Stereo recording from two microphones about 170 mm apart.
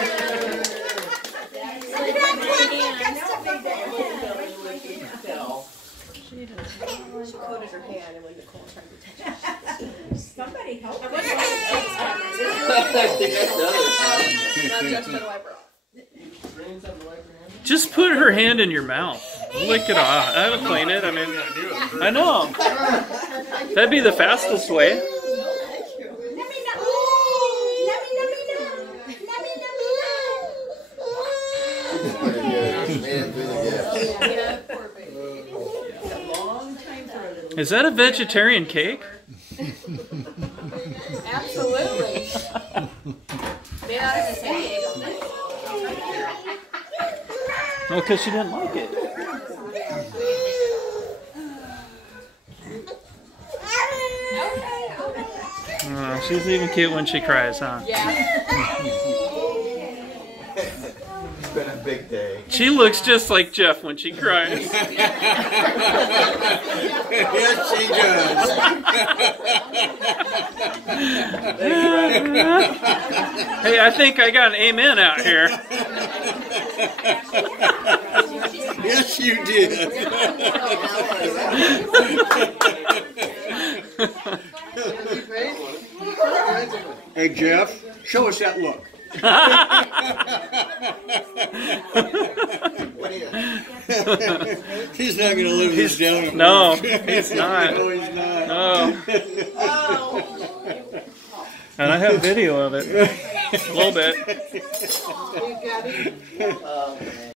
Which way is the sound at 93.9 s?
80° right.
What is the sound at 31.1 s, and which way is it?
Baby cry, centre (ahead or behind).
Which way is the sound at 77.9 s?
10° right (ahead or behind).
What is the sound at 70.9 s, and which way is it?
Speech, 10° right (ahead or behind).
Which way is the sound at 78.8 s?
65° right (ahead or behind).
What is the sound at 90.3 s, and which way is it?
A man's voice, 80° right.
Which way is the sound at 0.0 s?
Centre (ahead or behind).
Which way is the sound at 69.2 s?
65° right (ahead or behind).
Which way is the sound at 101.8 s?
10° right (ahead or behind).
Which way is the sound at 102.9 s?
65° right (ahead or behind).